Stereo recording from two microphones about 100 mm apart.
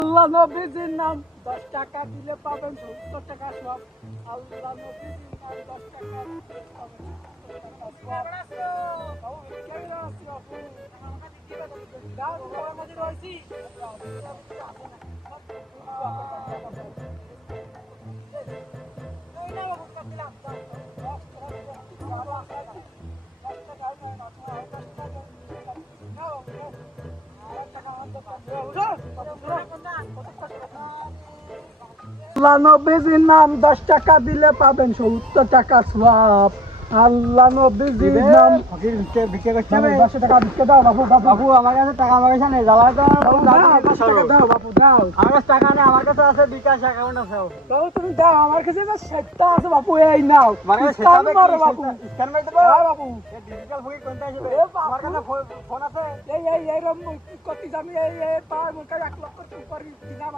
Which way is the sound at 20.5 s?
Centre (ahead or behind).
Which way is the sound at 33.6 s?
65° right (ahead or behind).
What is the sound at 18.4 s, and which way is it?
Music, centre (ahead or behind).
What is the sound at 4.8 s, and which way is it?
Speech, centre (ahead or behind).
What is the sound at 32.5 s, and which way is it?
Speech, 35° right (ahead or behind).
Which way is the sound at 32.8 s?
45° right (ahead or behind).